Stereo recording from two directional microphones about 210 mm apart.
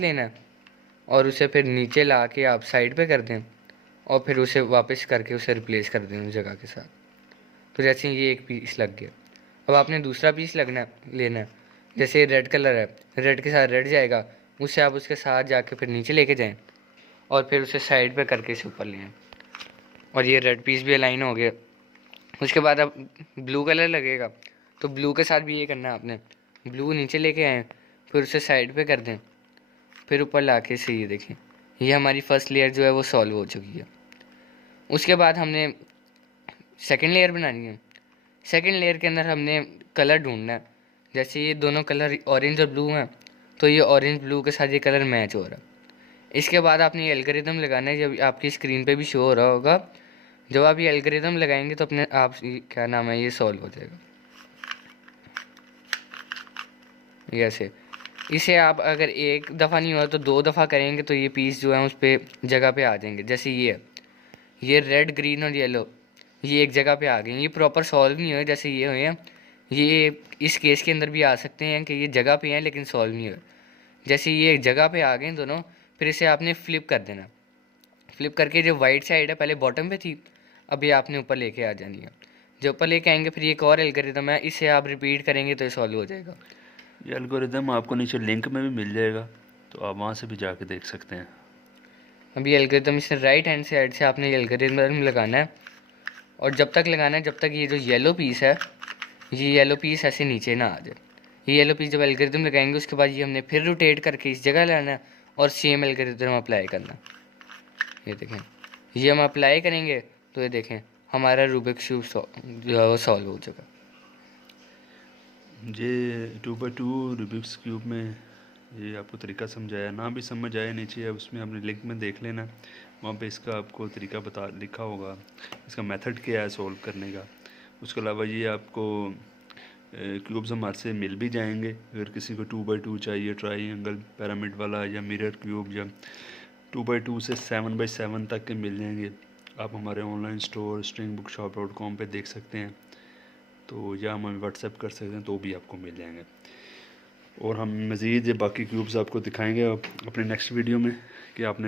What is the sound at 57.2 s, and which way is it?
Speech, 50° left (ahead or behind).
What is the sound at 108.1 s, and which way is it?
Speech, 45° left (ahead or behind).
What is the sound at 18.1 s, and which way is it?
Speech, 10° right (ahead or behind).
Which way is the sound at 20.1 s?
10° left (ahead or behind).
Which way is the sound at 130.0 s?
Centre (ahead or behind).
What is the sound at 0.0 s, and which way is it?
A man's voice, 55° right (ahead or behind).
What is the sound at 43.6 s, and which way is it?
Speech, 50° left (ahead or behind).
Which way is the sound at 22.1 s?
Centre (ahead or behind).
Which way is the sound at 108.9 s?
45° left (ahead or behind).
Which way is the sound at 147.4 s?
5° left (ahead or behind).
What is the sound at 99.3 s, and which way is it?
Speech, 50° left (ahead or behind).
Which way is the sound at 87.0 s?
5° left (ahead or behind).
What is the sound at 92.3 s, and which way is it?
Speech, 50° left (ahead or behind).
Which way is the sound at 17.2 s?
25° right (ahead or behind).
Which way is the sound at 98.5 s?
Centre (ahead or behind).